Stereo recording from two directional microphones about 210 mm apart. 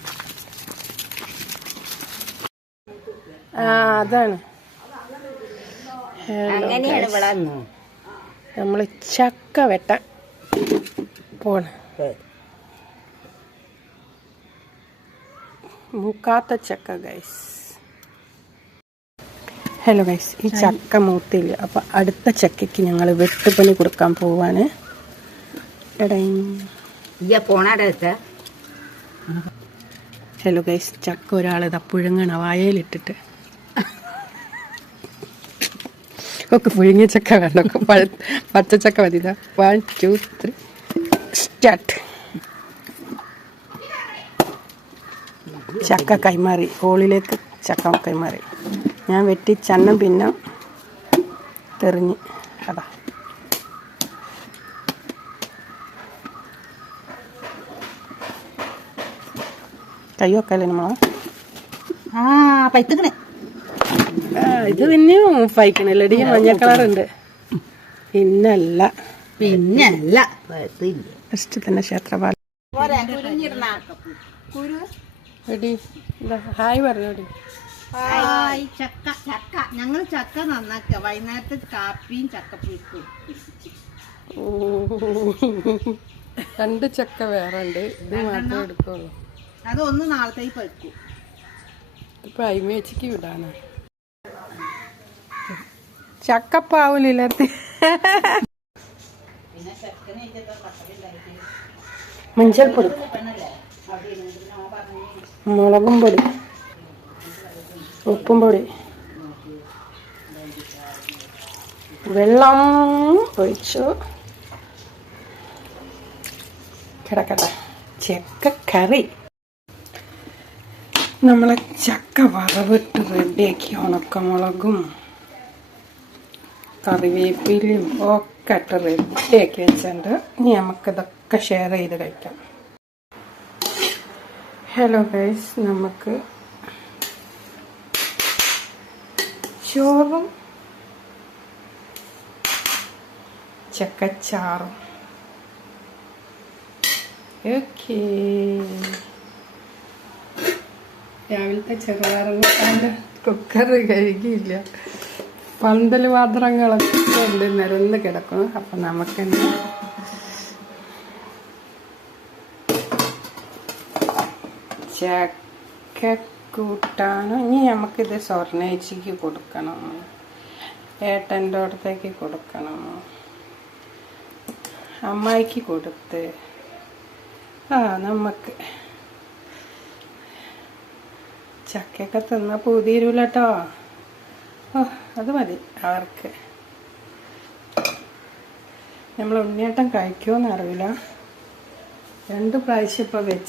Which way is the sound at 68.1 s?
Centre (ahead or behind).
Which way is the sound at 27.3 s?
45° left (ahead or behind).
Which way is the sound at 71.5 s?
15° left (ahead or behind).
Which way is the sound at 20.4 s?
5° right (ahead or behind).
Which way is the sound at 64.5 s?
5° right (ahead or behind).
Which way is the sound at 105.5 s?
15° right (ahead or behind).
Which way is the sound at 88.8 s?
10° left (ahead or behind).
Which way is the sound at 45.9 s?
5° left (ahead or behind).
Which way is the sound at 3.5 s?
10° left (ahead or behind).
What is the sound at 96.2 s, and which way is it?
Speech, 5° right (ahead or behind).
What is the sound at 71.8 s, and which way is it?
Speech, centre (ahead or behind).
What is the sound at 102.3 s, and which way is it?
Speech, 5° right (ahead or behind).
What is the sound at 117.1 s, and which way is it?
A woman's voice, 10° right (ahead or behind).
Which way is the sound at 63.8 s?
5° left (ahead or behind).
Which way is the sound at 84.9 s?
40° left (ahead or behind).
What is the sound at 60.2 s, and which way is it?
Speech, 5° left (ahead or behind).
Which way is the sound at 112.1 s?
10° right (ahead or behind).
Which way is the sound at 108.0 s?
10° right (ahead or behind).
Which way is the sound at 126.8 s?
5° right (ahead or behind).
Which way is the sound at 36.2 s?
Centre (ahead or behind).